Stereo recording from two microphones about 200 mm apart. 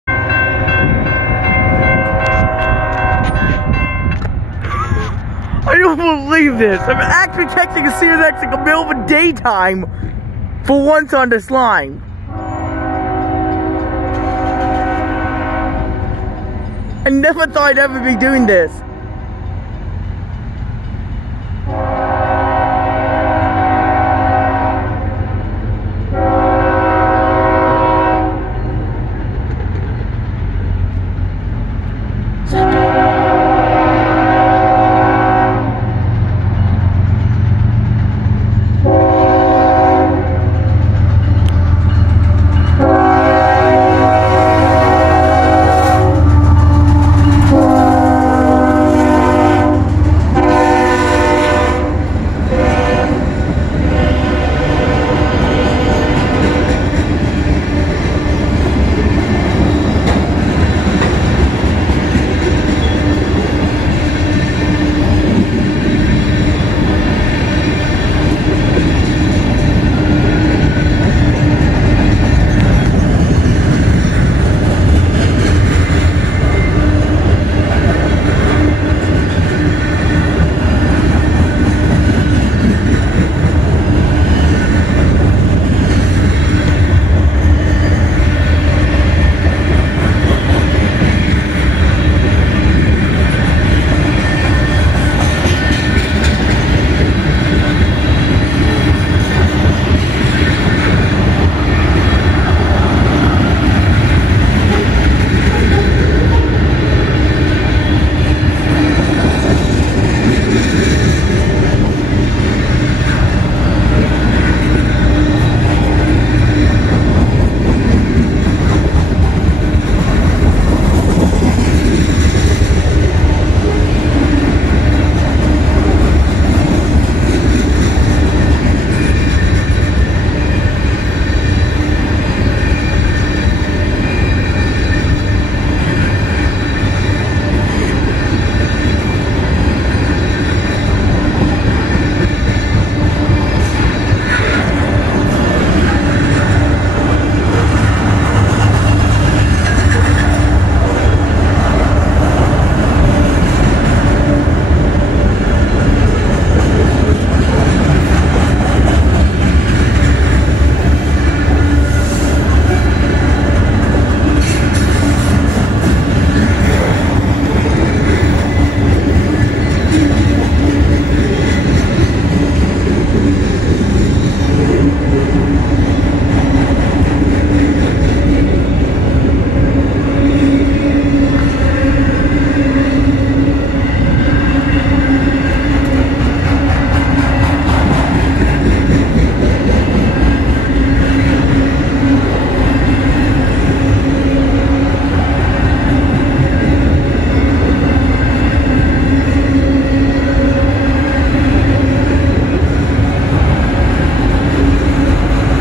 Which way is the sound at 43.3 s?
15° right (ahead or behind).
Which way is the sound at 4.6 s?
Centre (ahead or behind).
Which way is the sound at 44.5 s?
5° left (ahead or behind).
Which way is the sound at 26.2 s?
5° left (ahead or behind).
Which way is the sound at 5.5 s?
Centre (ahead or behind).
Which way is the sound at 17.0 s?
20° right (ahead or behind).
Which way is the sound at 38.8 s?
35° left (ahead or behind).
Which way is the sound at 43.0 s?
Centre (ahead or behind).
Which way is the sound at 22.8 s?
Centre (ahead or behind).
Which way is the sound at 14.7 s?
Centre (ahead or behind).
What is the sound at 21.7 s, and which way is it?
Train horn, 5° left (ahead or behind).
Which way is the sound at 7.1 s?
15° right (ahead or behind).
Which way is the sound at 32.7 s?
5° right (ahead or behind).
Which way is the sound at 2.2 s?
Centre (ahead or behind).